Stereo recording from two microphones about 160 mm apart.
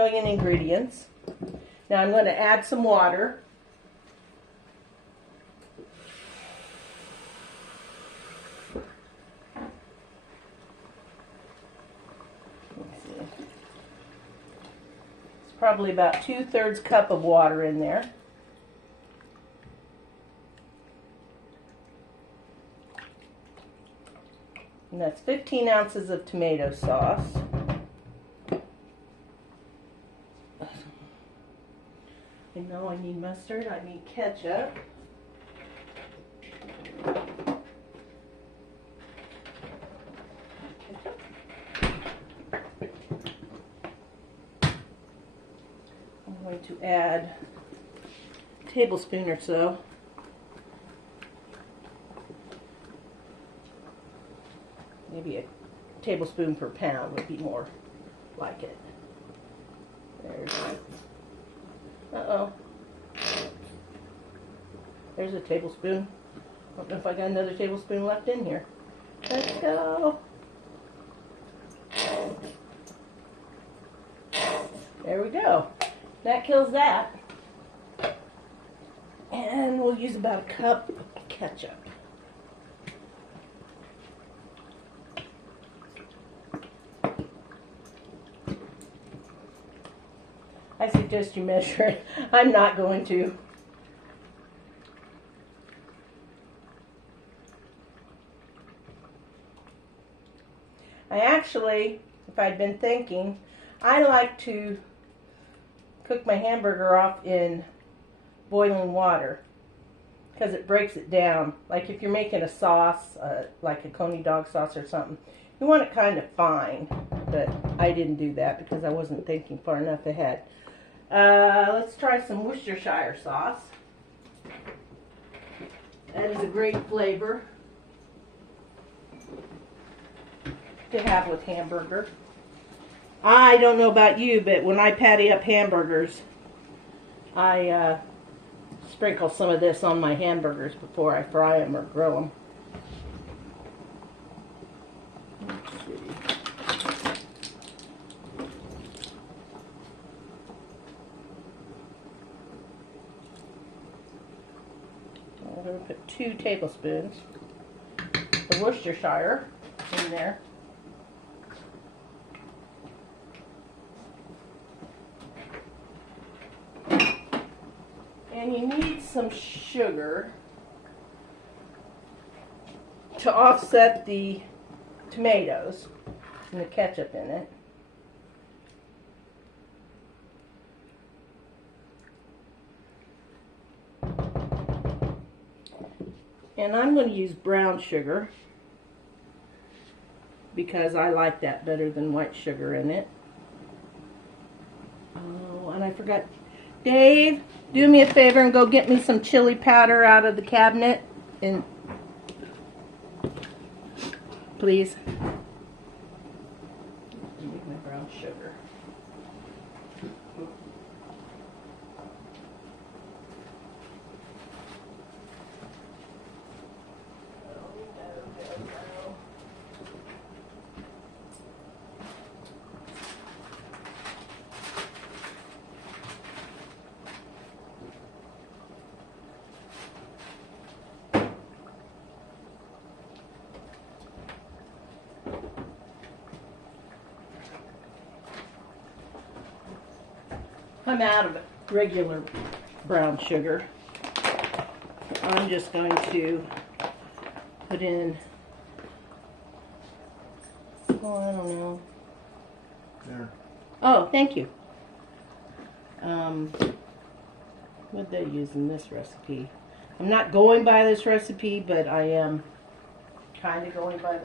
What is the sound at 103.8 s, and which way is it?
A woman's voice, 20° right (ahead or behind).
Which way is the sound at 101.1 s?
20° right (ahead or behind).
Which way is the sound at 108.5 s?
15° right (ahead or behind).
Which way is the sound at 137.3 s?
30° right (ahead or behind).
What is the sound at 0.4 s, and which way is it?
Speech, 20° right (ahead or behind).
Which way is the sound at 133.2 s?
30° right (ahead or behind).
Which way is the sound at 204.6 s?
40° right (ahead or behind).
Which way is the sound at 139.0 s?
30° right (ahead or behind).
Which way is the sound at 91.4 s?
20° right (ahead or behind).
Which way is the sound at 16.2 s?
15° right (ahead or behind).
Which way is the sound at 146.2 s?
5° left (ahead or behind).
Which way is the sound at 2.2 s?
20° right (ahead or behind).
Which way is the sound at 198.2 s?
30° right (ahead or behind).